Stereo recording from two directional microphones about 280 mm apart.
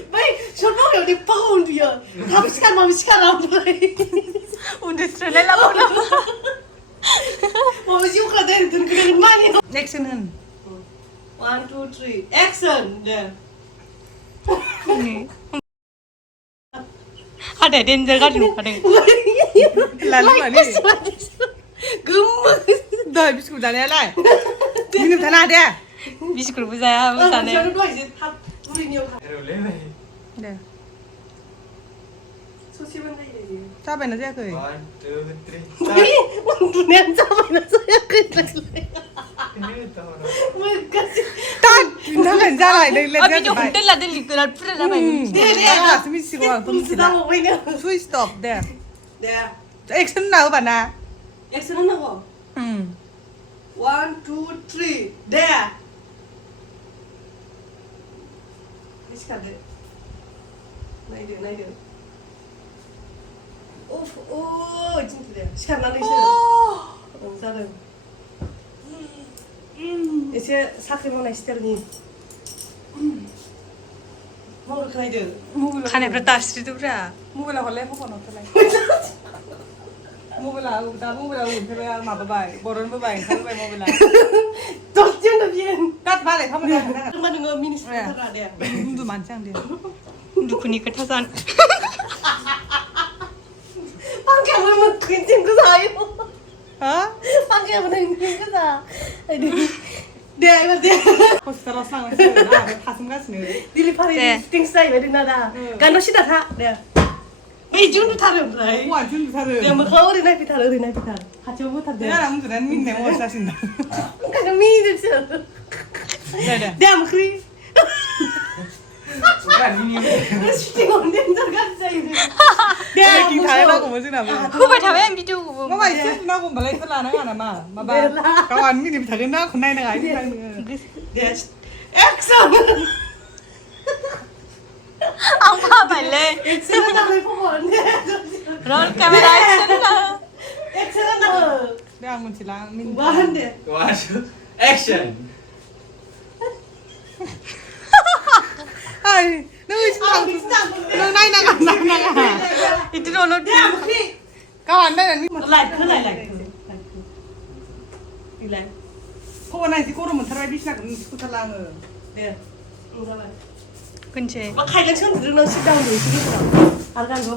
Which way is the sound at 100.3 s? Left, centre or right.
Left.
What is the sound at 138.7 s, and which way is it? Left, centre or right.
A woman's voice, centre.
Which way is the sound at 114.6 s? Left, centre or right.
Left.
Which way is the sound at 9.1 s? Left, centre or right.
Left.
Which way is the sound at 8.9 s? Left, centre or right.
Centre.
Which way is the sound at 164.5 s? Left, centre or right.
Left.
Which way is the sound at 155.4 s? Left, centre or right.
Left.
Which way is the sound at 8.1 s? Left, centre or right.
Left.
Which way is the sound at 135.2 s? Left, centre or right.
Centre.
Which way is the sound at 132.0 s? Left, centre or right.
Left.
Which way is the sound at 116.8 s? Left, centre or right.
Left.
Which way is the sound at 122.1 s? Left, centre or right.
Centre.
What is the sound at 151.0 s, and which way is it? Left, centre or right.
Speech, centre.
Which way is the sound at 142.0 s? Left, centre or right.
Centre.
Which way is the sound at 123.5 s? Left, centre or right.
Centre.